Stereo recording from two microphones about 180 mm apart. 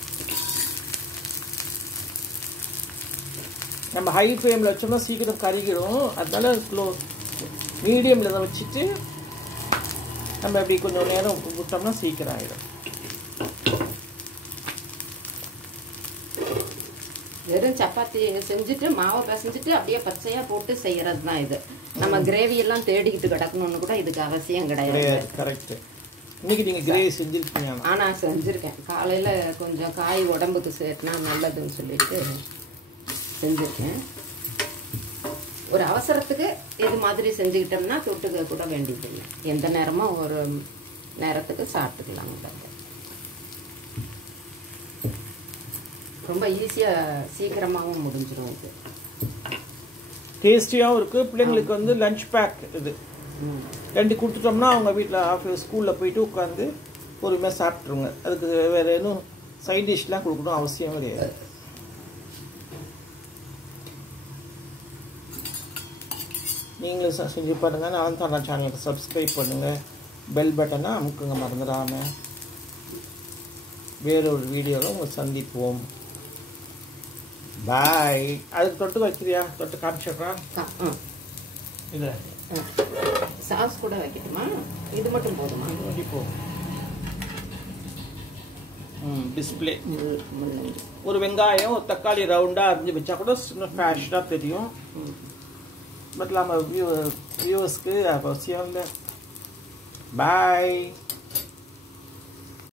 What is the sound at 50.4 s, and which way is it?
A man's voice, 15° left (ahead or behind).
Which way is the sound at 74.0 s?
20° left (ahead or behind).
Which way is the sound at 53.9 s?
15° left (ahead or behind).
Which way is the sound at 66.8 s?
20° left (ahead or behind).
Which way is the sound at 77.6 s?
20° left (ahead or behind).